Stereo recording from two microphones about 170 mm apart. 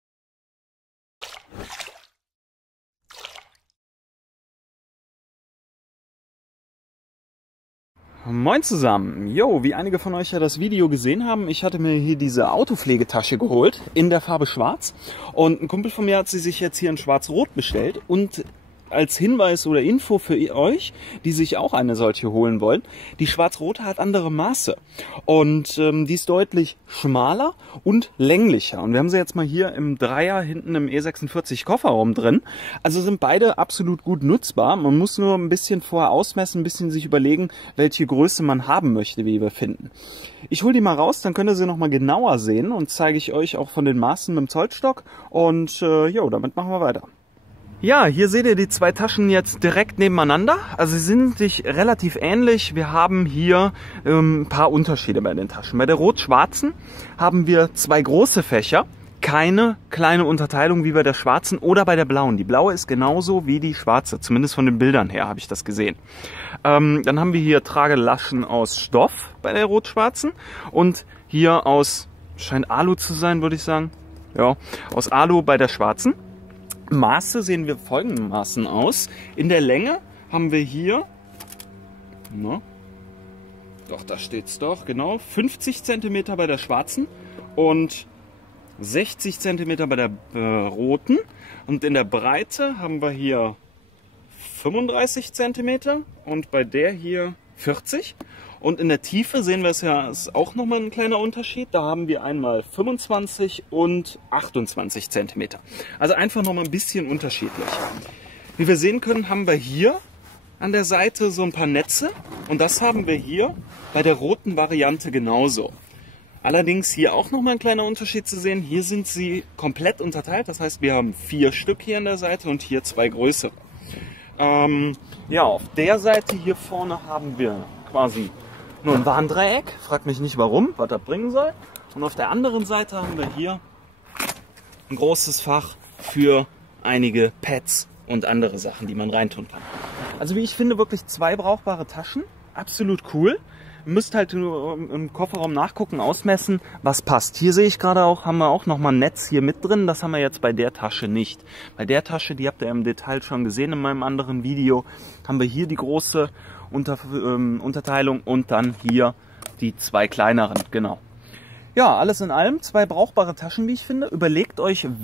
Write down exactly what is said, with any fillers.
Moin zusammen! Jo, wie einige von euch ja das Video gesehen haben, ich hatte mir hier diese Autopflegetasche geholt in der Farbe Schwarz und ein Kumpel von mir hat sie sich jetzt hier in Schwarz-Rot bestellt und als Hinweis oder Info für euch, die sich auch eine solche holen wollen, die Schwarz-Rote hat andere Maße und ähm, die ist deutlich schmaler und länglicher und wir haben sie jetzt mal hier im Dreier hinten im E sechsundvierzig Kofferraum drin, also sind beide absolut gut nutzbar, man muss nur ein bisschen vorher ausmessen, ein bisschen sich überlegen, welche Größe man haben möchte, wie wir finden. Ich hole die mal raus, dann könnt ihr sie nochmal genauer sehen und zeige ich euch auch von den Maßen mit dem Zollstock und äh, jo, damit machen wir weiter. Ja, hier seht ihr die zwei Taschen jetzt direkt nebeneinander. Also sie sind sich relativ ähnlich. Wir haben hier ähm, ein paar Unterschiede bei den Taschen. Bei der rot-schwarzen haben wir zwei große Fächer, keine kleine Unterteilung wie bei der schwarzen oder bei der blauen. Die blaue ist genauso wie die schwarze, zumindest von den Bildern her habe ich das gesehen. Ähm, dann haben wir hier Tragelaschen aus Stoff bei der rot-schwarzen und hier aus, scheint Alu zu sein, würde ich sagen, ja, aus Alu bei der schwarzen. Maße sehen wir folgendermaßen aus. In der Länge haben wir hier, na, doch, da steht es doch, genau, fünfzig Zentimeter bei der schwarzen und sechzig Zentimeter bei der äh, roten. Und in der Breite haben wir hier fünfunddreißig Zentimeter und bei der hier vierzig. Und in der Tiefe sehen wir es ja, ist auch nochmal ein kleiner Unterschied. Da haben wir einmal fünfundzwanzig und achtundzwanzig Zentimeter. Also einfach nochmal ein bisschen unterschiedlich. Wie wir sehen können, haben wir hier an der Seite so ein paar Netze. Und das haben wir hier bei der roten Variante genauso. Allerdings hier auch nochmal ein kleiner Unterschied zu sehen. Hier sind sie komplett unterteilt. Das heißt, wir haben vier Stück hier an der Seite und hier zwei größere. Ähm, ja, auf der Seite hier vorne haben wir quasi nur ein Warndreieck, fragt mich nicht warum, was das bringen soll. Und auf der anderen Seite haben wir hier ein großes Fach für einige Pads und andere Sachen, die man reintun kann. Also wie ich finde, wirklich zwei brauchbare Taschen, absolut cool. Ihr müsst halt nur im Kofferraum nachgucken, ausmessen, was passt. Hier sehe ich gerade auch, haben wir auch nochmal ein Netz hier mit drin. Das haben wir jetzt bei der Tasche nicht. Bei der Tasche, die habt ihr im Detail schon gesehen in meinem anderen Video, haben wir hier die große Unter, ähm, Unterteilung und dann hier die zwei kleineren, genau. Ja, alles in allem zwei brauchbare Taschen, wie ich finde. Überlegt euch,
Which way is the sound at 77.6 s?
20° left (ahead or behind).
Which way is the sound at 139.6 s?
10° right (ahead or behind).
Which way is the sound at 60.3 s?
15° left (ahead or behind).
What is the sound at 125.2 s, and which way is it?
Speech, 15° left (ahead or behind).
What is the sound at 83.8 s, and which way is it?
Speech, 50° left (ahead or behind).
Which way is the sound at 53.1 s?
5° left (ahead or behind).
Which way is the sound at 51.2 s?
10° right (ahead or behind).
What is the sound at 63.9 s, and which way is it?
Speech, 5° left (ahead or behind).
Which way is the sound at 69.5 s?
Centre (ahead or behind).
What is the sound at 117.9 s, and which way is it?
Speech, 60° left (ahead or behind).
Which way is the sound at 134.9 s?
45° right (ahead or behind).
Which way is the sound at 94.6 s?
50° left (ahead or behind).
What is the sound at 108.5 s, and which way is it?
Speech, 55° left (ahead or behind).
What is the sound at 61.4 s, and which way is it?
Speech, centre (ahead or behind).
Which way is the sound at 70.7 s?
10° right (ahead or behind).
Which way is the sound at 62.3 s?
20° left (ahead or behind).